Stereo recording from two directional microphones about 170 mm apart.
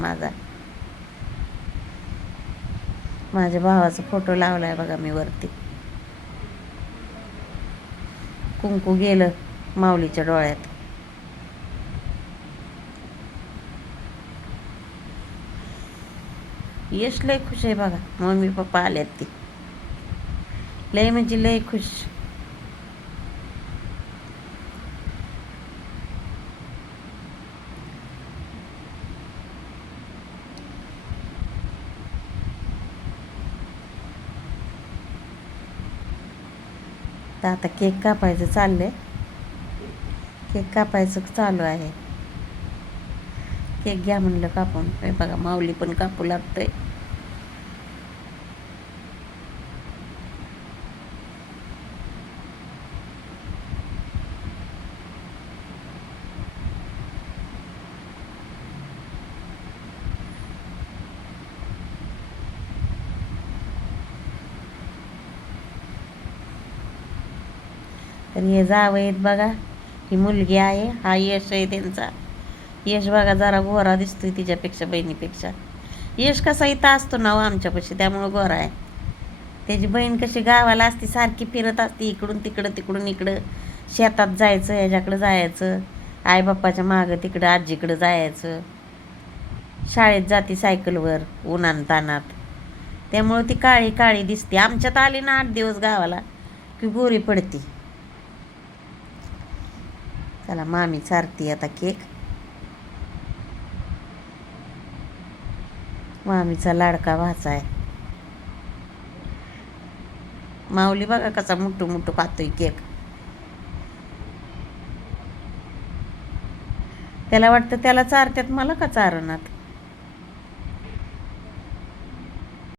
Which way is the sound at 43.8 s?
10° left (ahead or behind).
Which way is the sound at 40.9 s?
15° left (ahead or behind).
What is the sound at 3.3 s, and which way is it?
Speech, 15° left (ahead or behind).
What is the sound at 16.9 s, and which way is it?
Speech, 10° left (ahead or behind).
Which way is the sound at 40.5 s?
15° left (ahead or behind).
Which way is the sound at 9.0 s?
15° left (ahead or behind).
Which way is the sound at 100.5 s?
15° left (ahead or behind).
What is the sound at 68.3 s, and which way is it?
A woman's voice, 10° left (ahead or behind).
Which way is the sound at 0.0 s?
10° left (ahead or behind).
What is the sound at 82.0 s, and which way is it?
A woman's voice, 10° left (ahead or behind).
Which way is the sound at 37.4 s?
15° left (ahead or behind).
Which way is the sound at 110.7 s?
10° left (ahead or behind).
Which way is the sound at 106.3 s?
15° left (ahead or behind).